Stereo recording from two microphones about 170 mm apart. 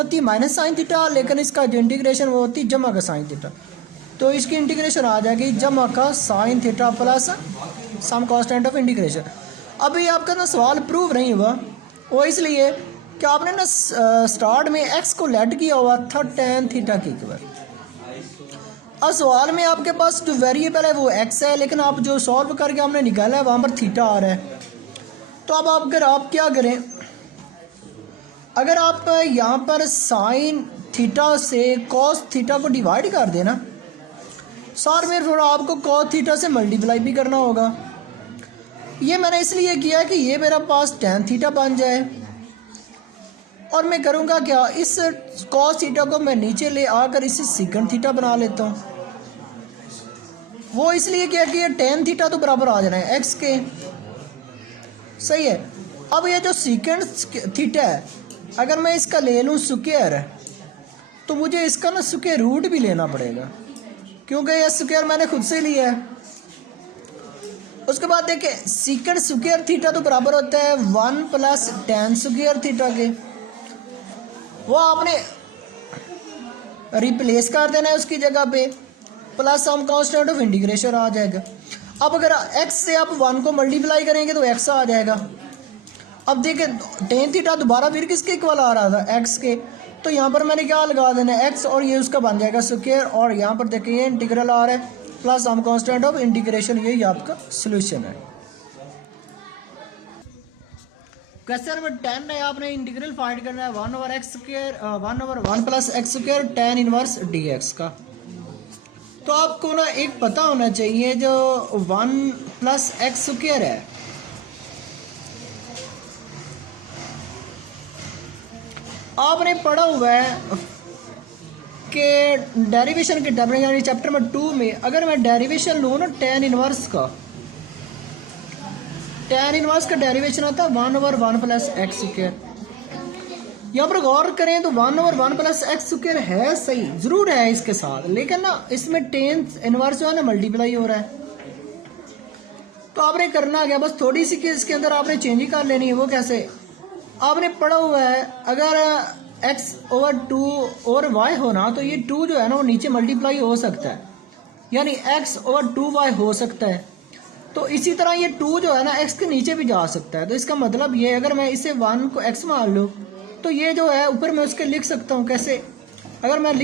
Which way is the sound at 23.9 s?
65° right (ahead or behind).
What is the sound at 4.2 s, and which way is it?
A woman's voice, 65° right (ahead or behind).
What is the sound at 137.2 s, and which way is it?
A woman's voice, 70° right (ahead or behind).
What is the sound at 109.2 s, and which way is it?
Speech, 70° right (ahead or behind).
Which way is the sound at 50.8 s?
65° right (ahead or behind).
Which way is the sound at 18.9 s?
65° right (ahead or behind).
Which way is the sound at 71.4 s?
60° right (ahead or behind).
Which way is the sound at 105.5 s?
60° right (ahead or behind).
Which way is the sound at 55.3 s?
65° right (ahead or behind).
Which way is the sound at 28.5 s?
55° right (ahead or behind).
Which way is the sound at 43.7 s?
65° right (ahead or behind).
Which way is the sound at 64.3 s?
65° right (ahead or behind).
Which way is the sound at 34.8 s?
70° right (ahead or behind).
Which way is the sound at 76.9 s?
55° right (ahead or behind).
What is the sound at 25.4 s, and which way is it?
Speech, 55° right (ahead or behind).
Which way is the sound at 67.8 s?
65° right (ahead or behind).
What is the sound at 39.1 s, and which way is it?
Speech, 65° right (ahead or behind).